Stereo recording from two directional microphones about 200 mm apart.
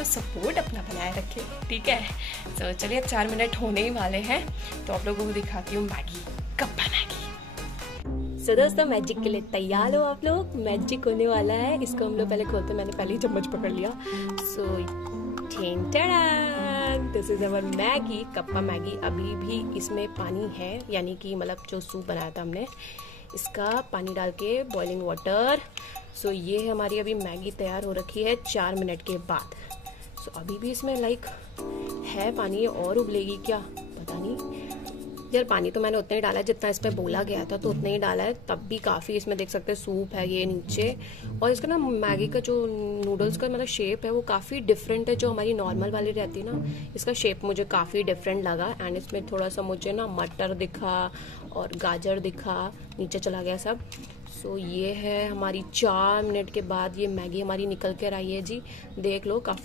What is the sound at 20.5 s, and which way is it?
Speech, 40° left (ahead or behind).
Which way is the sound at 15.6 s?
35° left (ahead or behind).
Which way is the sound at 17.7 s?
35° left (ahead or behind).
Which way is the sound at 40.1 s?
35° left (ahead or behind).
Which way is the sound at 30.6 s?
35° left (ahead or behind).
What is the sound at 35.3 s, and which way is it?
Speech, 35° left (ahead or behind).